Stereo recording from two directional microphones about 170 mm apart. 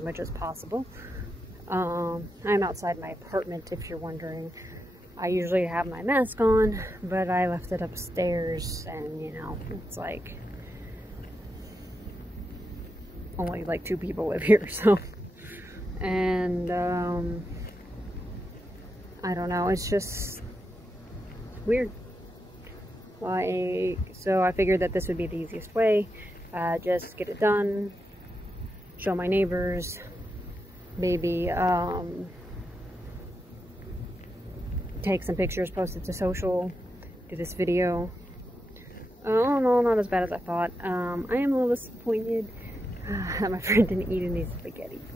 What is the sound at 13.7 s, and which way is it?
Speech, 15° right (ahead or behind).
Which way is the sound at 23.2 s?
15° right (ahead or behind).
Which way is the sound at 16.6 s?
15° right (ahead or behind).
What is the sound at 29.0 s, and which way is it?
Speech, 10° right (ahead or behind).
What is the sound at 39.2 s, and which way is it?
Speech, 15° right (ahead or behind).